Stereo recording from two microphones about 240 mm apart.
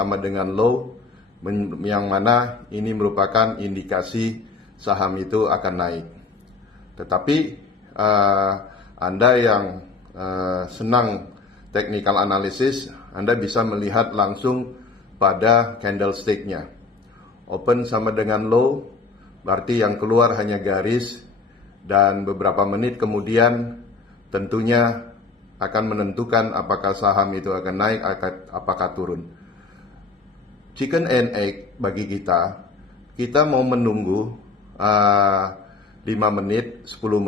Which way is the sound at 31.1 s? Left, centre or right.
Centre.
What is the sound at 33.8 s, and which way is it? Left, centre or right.
A man's voice, centre.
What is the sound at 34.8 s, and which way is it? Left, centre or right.
A man's voice, centre.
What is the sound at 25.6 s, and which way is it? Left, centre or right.
A man's voice, centre.